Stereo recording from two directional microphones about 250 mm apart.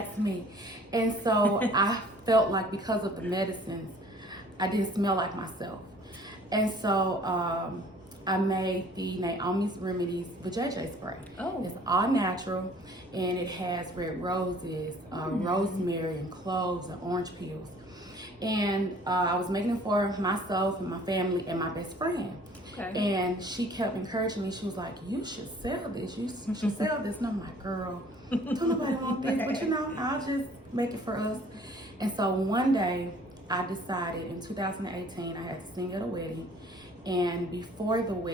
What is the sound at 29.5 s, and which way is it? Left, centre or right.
A woman's voice, centre.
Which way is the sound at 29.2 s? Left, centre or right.
Centre.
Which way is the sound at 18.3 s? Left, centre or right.
Centre.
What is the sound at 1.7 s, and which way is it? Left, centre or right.
A woman's voice, centre.